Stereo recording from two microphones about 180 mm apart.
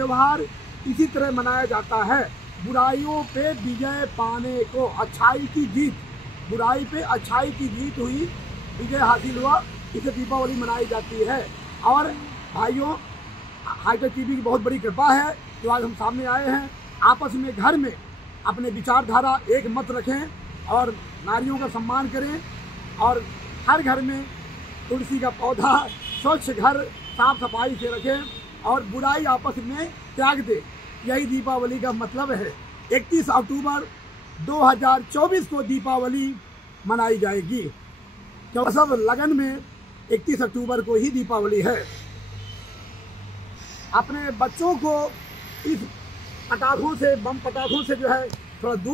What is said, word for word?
त्यौहार इसी तरह मनाया जाता है, बुराइयों पे विजय पाने को, अच्छाई की जीत, बुराई पे अच्छाई की जीत हुई, विजय हासिल हुआ, इसे दीपावली मनाई जाती है। और भाइयों, हाईटेक टीवी की बहुत बड़ी कृपा है जो आज हम सामने आए हैं। आपस में घर में अपने विचारधारा एक मत रखें और नारियों का सम्मान करें, और हर घर में तुलसी का पौधा, स्वच्छ घर साफ सफाई से रखें और बुराई आपस में त्याग दें। यही दीपावली का मतलब है। इकतीस अक्टूबर दो हज़ार चौबीस को दीपावली मनाई जाएगी, क्योंकि सब लगन में इकतीस अक्टूबर को ही दीपावली है। अपने बच्चों को इस पटाखों से, बम पटाखों से जो है थोड़ा दूर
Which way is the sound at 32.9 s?
20° left (ahead or behind).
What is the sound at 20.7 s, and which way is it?
Speech, 20° left (ahead or behind).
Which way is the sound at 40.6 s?
10° left (ahead or behind).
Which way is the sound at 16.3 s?
20° left (ahead or behind).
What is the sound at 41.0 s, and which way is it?
Speech, 20° left (ahead or behind).